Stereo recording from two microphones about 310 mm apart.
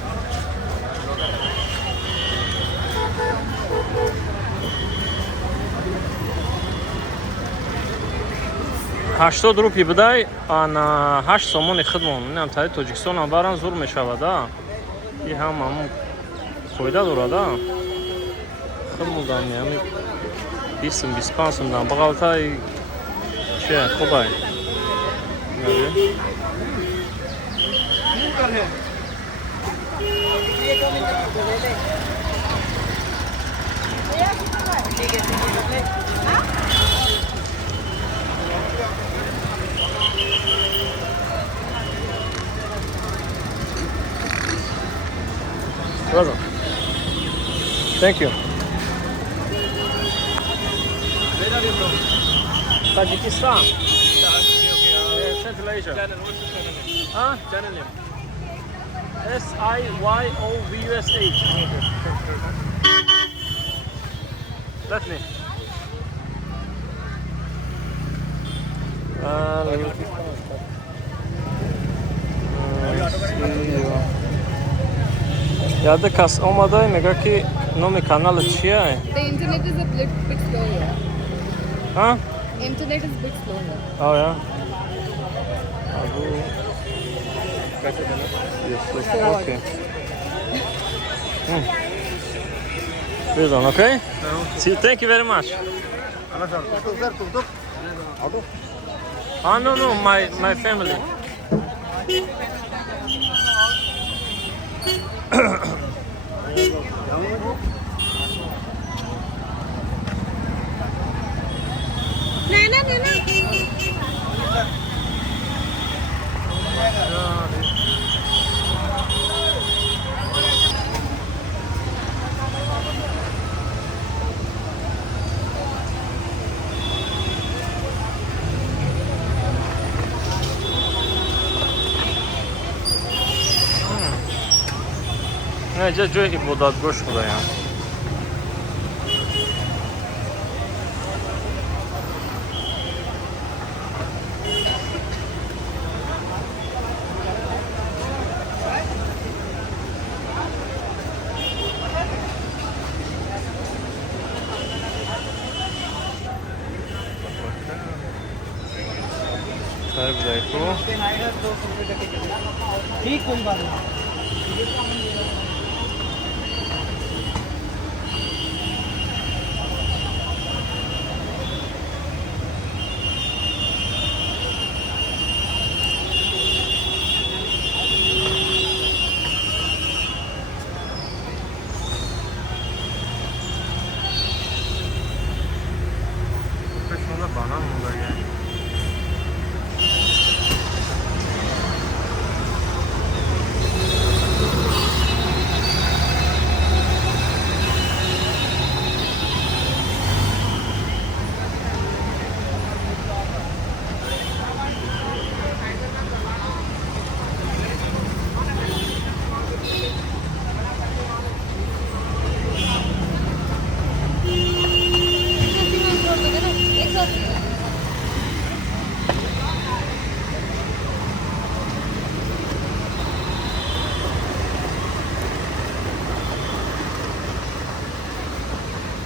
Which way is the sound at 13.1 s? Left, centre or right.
Centre.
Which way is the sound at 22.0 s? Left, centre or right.
Centre.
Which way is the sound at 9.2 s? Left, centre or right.
Centre.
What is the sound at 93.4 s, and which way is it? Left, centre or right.
Speech, centre.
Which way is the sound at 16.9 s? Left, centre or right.
Centre.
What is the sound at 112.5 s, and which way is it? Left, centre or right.
Vehicle, right.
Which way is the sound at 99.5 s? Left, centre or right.
Centre.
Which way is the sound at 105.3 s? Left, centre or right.
Centre.